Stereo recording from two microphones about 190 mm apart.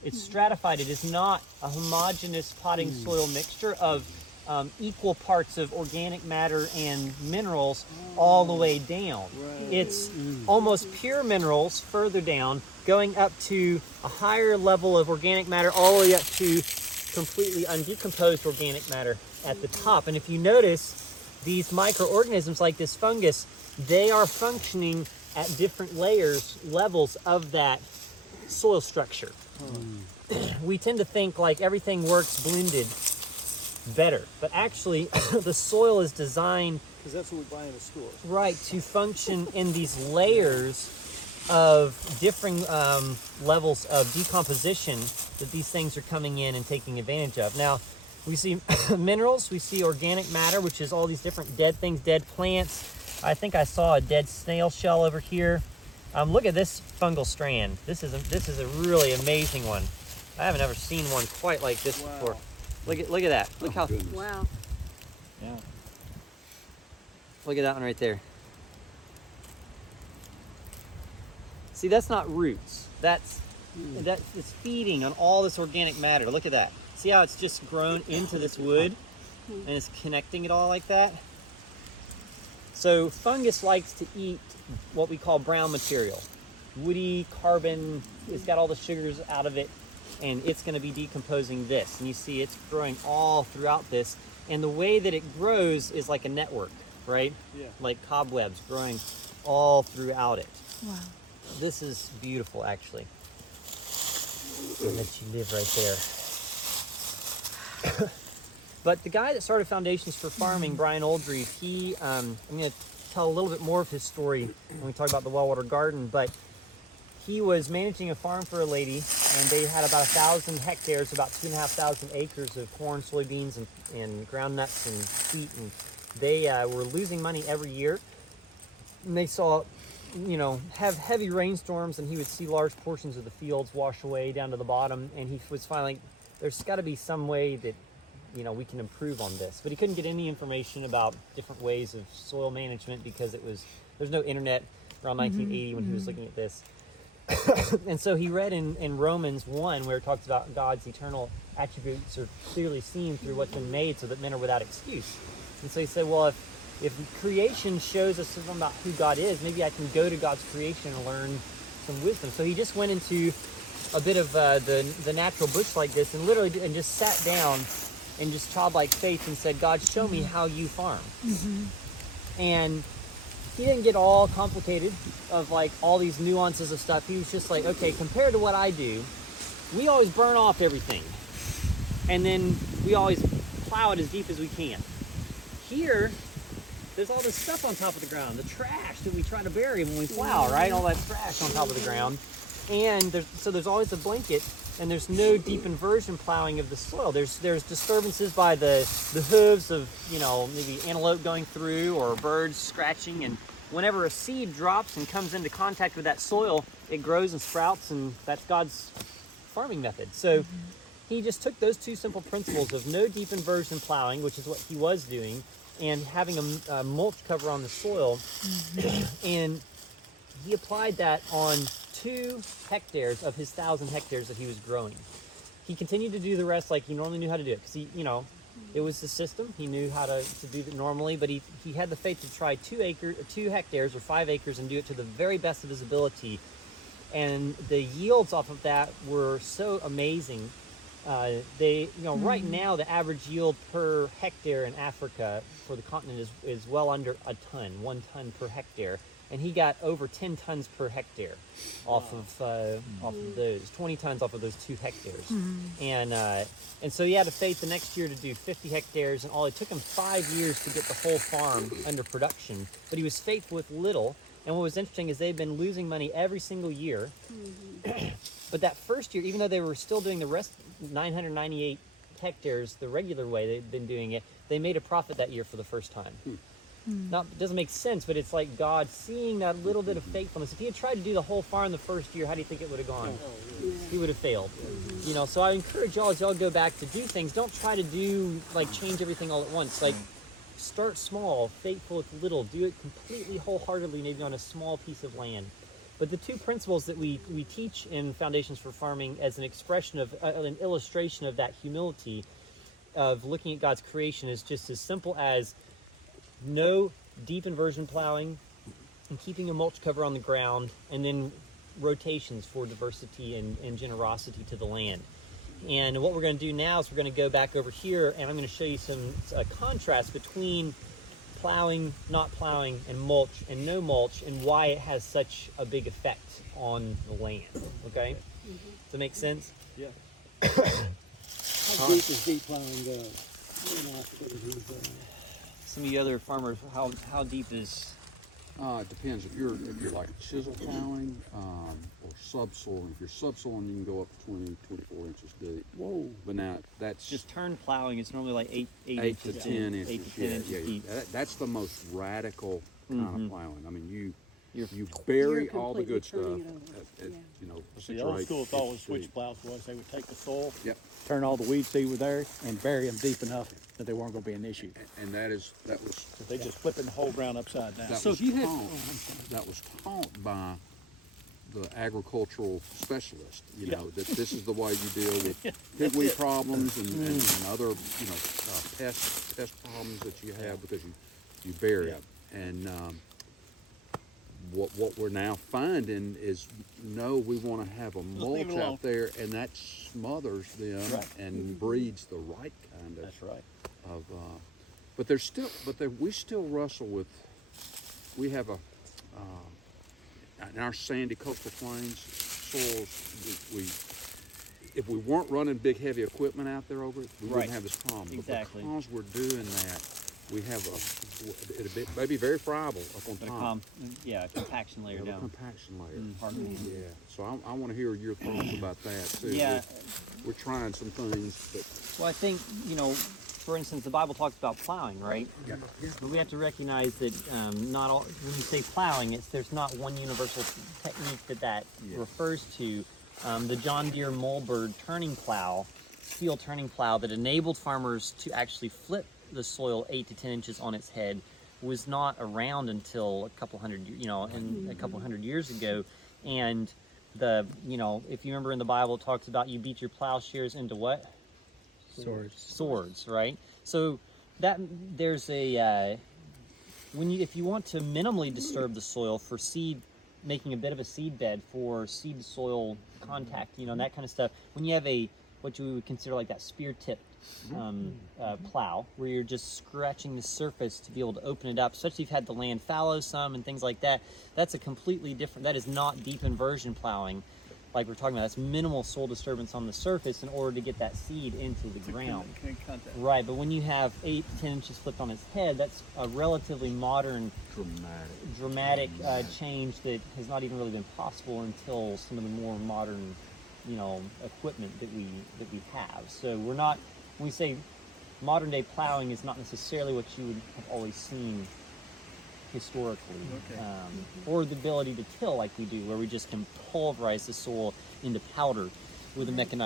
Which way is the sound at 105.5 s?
30° right (ahead or behind).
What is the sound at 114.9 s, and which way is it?
Speech, 15° right (ahead or behind).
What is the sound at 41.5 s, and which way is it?
Speech, 25° right (ahead or behind).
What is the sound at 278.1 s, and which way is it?
Speech, 25° right (ahead or behind).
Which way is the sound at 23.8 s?
25° right (ahead or behind).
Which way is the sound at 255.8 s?
30° right (ahead or behind).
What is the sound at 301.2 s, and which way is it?
Speech, 25° right (ahead or behind).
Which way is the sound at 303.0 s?
30° right (ahead or behind).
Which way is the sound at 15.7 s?
Centre (ahead or behind).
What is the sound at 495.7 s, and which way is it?
Speech, 25° right (ahead or behind).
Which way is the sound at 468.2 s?
25° right (ahead or behind).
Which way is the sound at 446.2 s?
25° right (ahead or behind).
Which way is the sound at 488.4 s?
25° right (ahead or behind).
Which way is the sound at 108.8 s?
25° right (ahead or behind).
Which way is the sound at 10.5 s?
25° right (ahead or behind).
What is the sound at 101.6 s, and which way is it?
Speech, 30° right (ahead or behind).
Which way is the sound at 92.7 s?
30° right (ahead or behind).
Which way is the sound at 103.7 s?
25° right (ahead or behind).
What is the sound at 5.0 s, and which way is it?
Speech, 25° right (ahead or behind).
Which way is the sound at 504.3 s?
30° right (ahead or behind).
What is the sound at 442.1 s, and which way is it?
Speech, 10° right (ahead or behind).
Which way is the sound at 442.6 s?
30° right (ahead or behind).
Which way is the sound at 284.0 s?
25° right (ahead or behind).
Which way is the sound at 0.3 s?
25° right (ahead or behind).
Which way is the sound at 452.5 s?
25° right (ahead or behind).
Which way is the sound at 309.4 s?
30° right (ahead or behind).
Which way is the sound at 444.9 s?
15° right (ahead or behind).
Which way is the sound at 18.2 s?
25° right (ahead or behind).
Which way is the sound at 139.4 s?
25° right (ahead or behind).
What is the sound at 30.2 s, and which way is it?
Speech, 20° right (ahead or behind).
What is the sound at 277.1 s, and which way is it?
Speech, 30° right (ahead or behind).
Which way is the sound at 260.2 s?
55° right (ahead or behind).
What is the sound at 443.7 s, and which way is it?
Speech, 25° right (ahead or behind).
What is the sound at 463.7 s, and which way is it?
Speech, 25° right (ahead or behind).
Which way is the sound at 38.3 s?
25° right (ahead or behind).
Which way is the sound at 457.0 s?
25° right (ahead or behind).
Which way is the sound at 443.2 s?
5° right (ahead or behind).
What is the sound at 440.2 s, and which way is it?
Speech, 30° right (ahead or behind).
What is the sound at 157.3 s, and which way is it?
A man's voice, 20° right (ahead or behind).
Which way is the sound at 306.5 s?
30° right (ahead or behind).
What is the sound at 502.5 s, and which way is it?
Speech, 25° right (ahead or behind).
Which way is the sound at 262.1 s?
35° right (ahead or behind).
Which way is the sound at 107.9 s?
20° right (ahead or behind).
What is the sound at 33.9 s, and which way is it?
Speech, 20° right (ahead or behind).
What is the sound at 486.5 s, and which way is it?
Speech, 25° right (ahead or behind).